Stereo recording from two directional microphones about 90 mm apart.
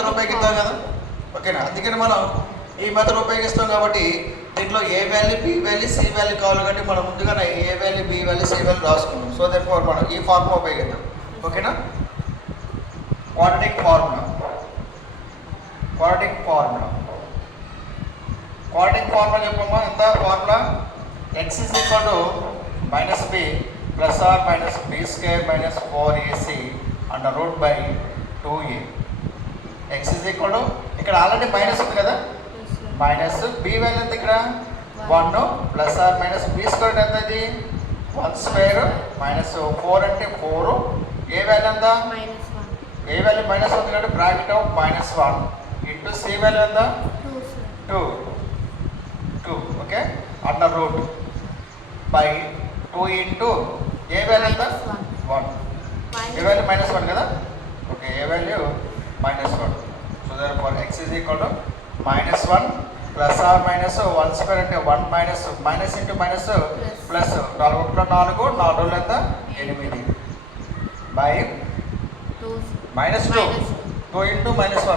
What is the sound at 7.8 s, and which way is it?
A man's voice, 50° right (ahead or behind).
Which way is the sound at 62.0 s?
30° right (ahead or behind).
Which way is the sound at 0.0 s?
40° right (ahead or behind).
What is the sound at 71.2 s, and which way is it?
A man's voice, 30° right (ahead or behind).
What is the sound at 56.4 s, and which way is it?
A man's voice, 25° right (ahead or behind).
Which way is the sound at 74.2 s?
30° right (ahead or behind).